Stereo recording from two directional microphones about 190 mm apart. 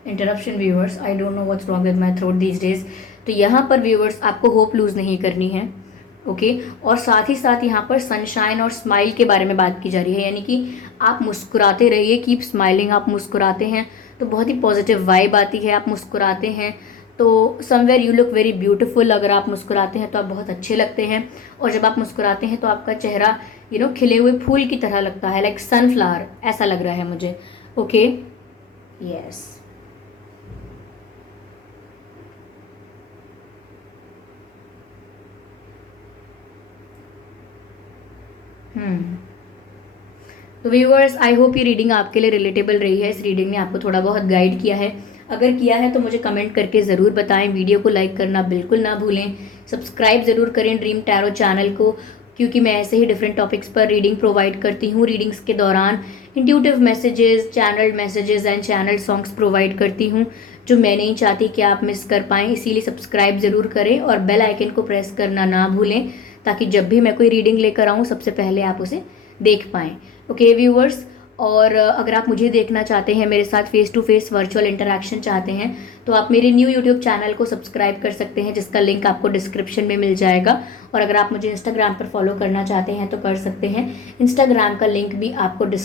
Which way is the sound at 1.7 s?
45° left (ahead or behind).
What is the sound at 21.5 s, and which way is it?
A woman's voice, 50° left (ahead or behind).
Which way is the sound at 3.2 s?
40° left (ahead or behind).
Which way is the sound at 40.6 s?
50° left (ahead or behind).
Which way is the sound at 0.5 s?
40° left (ahead or behind).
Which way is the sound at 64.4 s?
45° left (ahead or behind).